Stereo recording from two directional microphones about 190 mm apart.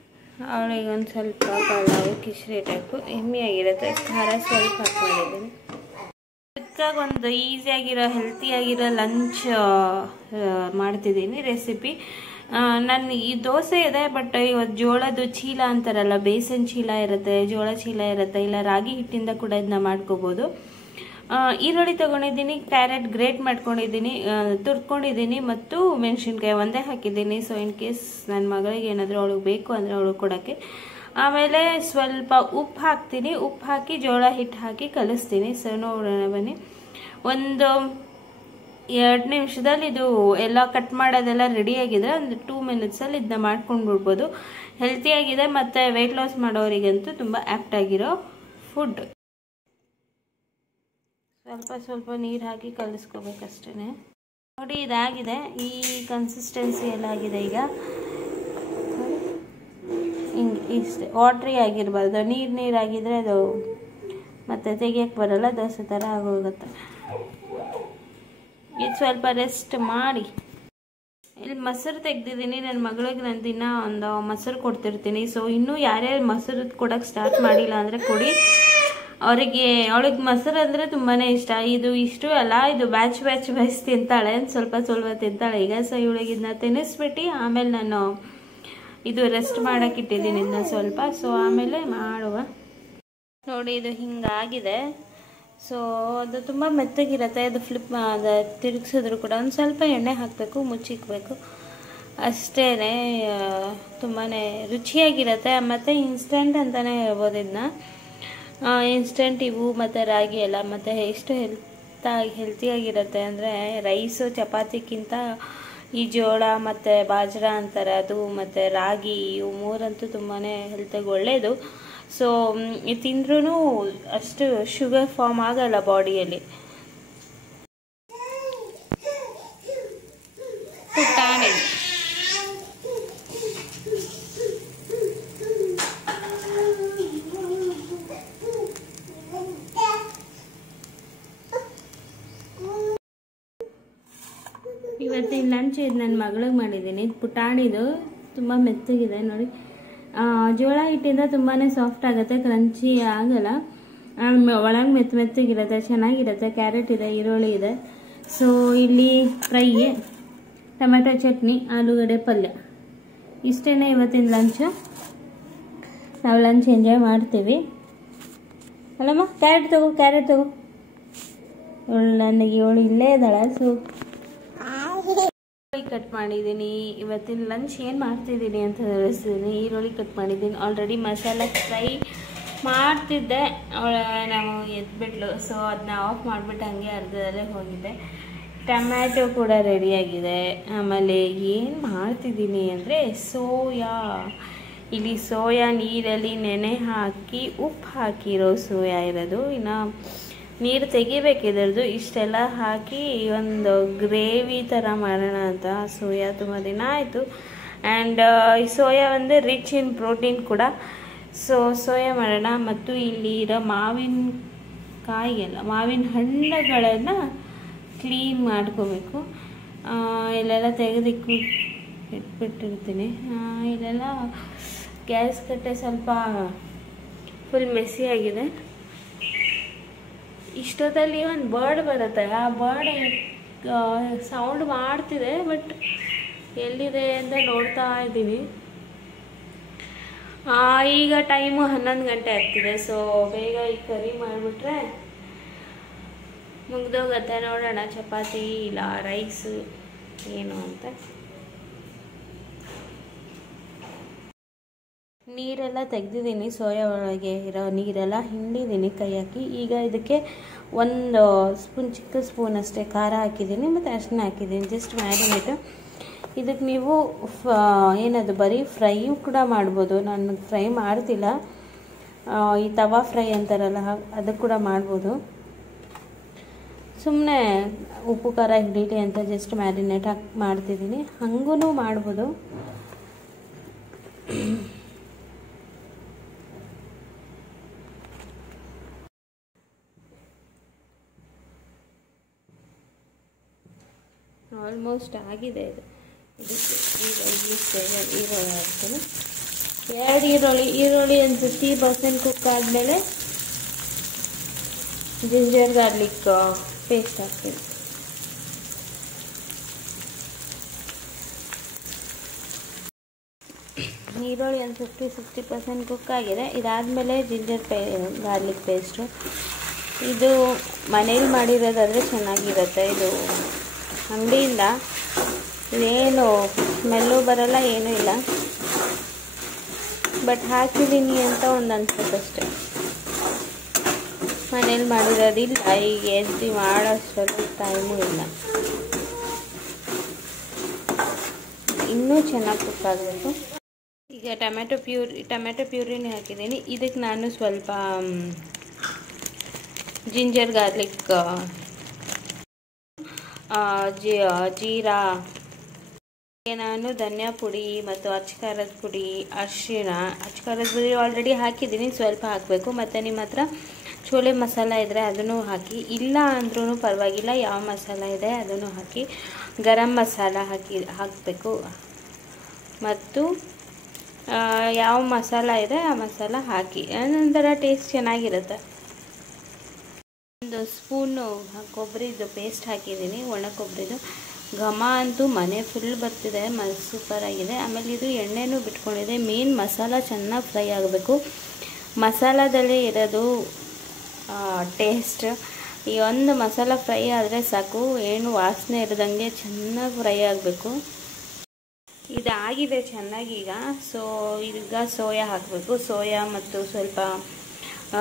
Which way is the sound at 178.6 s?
10° left (ahead or behind).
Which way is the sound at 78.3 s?
45° right (ahead or behind).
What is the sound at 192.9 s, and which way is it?
A woman's voice, centre (ahead or behind).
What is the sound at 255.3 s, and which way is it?
A woman's voice, centre (ahead or behind).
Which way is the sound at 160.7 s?
15° left (ahead or behind).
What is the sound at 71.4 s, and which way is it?
A woman's voice, 5° left (ahead or behind).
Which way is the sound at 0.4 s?
Centre (ahead or behind).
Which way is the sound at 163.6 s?
20° left (ahead or behind).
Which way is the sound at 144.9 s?
10° left (ahead or behind).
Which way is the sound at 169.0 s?
10° left (ahead or behind).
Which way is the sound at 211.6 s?
15° left (ahead or behind).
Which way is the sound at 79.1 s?
Centre (ahead or behind).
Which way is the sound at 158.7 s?
15° left (ahead or behind).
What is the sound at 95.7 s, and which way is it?
Speech, 15° right (ahead or behind).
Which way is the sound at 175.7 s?
Centre (ahead or behind).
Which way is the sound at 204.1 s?
Centre (ahead or behind).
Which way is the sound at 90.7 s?
5° right (ahead or behind).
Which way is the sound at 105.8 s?
15° right (ahead or behind).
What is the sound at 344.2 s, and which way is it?
Speech, 5° left (ahead or behind).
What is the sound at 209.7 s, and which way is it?
A woman's voice, centre (ahead or behind).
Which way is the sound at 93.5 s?
5° right (ahead or behind).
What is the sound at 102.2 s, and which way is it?
Speech, centre (ahead or behind).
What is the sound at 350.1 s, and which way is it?
Speech, 5° left (ahead or behind).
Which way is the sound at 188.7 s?
5° right (ahead or behind).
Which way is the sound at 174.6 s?
10° right (ahead or behind).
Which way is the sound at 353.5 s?
Centre (ahead or behind).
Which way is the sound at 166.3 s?
10° left (ahead or behind).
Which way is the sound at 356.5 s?
Centre (ahead or behind).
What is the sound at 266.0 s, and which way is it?
A woman's voice, centre (ahead or behind).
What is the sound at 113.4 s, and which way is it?
A woman's voice, centre (ahead or behind).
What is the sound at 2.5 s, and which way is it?
A woman's voice, 5° left (ahead or behind).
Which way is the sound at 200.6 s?
Centre (ahead or behind).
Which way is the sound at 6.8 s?
5° right (ahead or behind).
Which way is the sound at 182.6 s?
5° left (ahead or behind).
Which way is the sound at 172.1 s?
15° right (ahead or behind).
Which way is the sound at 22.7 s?
Centre (ahead or behind).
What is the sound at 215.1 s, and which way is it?
A woman's voice, 5° left (ahead or behind).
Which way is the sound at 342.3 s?
5° left (ahead or behind).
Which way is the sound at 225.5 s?
Centre (ahead or behind).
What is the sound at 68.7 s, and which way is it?
A woman's voice, 5° left (ahead or behind).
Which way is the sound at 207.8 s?
10° right (ahead or behind).